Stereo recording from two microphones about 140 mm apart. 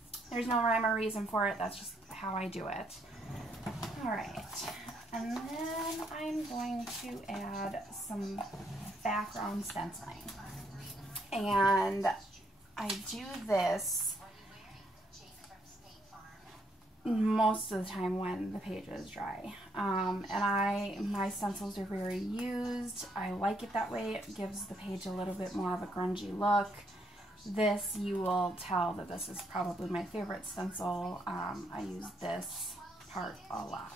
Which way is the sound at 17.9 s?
5° right (ahead or behind).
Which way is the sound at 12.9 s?
Centre (ahead or behind).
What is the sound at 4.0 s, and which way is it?
Speech, centre (ahead or behind).